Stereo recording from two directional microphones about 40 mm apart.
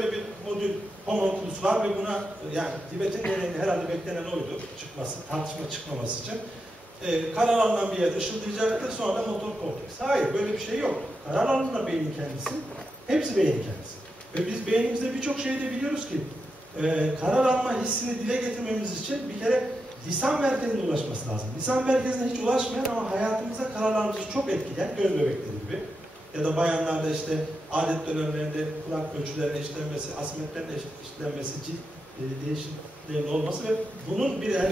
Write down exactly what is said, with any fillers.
Bir modül home oculus var ve buna yani Tibet'in deneyinde herhalde beklenen oydu çıkması, tartışma çıkmaması için. Ee, karar alınan bir yerde ışıldayacaktır, sonra da motor korteks. Hayır, böyle bir şey yok. Karar alınan beynin kendisi, hepsi beynin kendisi. Ve biz beynimizde birçok şeyi de biliyoruz ki e, karar alma hissini dile getirmemiz için bir kere lisan merkezine ulaşması lazım. Lisan merkezine hiç ulaşmayan ama hayatımıza kararlarımızı çok etkileyen göz bebekleri gibi. Ya da bayanlarda işte adet dönemlerinde kulak ölçülerinin eşitlenmesi, asimetrenin eşitlenmesi, cilt e, değişikliklerinin olması ve bunun bir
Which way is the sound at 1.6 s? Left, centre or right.
Right.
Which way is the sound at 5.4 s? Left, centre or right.
Right.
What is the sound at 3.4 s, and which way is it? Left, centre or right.
Speech, centre.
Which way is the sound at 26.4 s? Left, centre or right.
Right.